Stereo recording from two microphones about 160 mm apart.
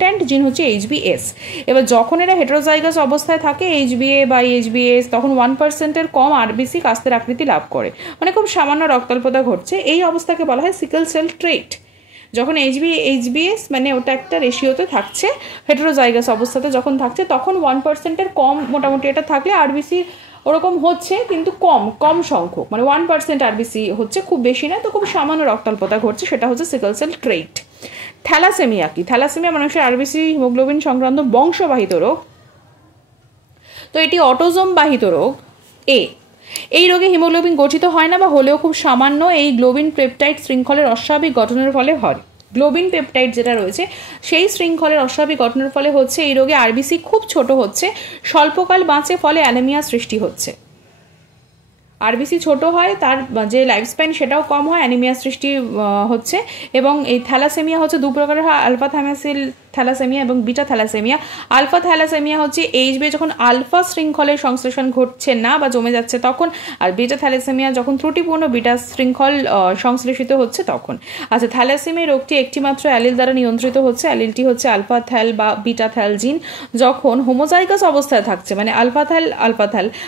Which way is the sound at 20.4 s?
35° right (ahead or behind).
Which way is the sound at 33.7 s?
35° right (ahead or behind).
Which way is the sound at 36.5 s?
40° right (ahead or behind).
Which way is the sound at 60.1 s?
40° right (ahead or behind).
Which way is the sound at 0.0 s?
35° right (ahead or behind).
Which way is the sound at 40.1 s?
35° right (ahead or behind).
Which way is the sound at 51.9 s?
45° right (ahead or behind).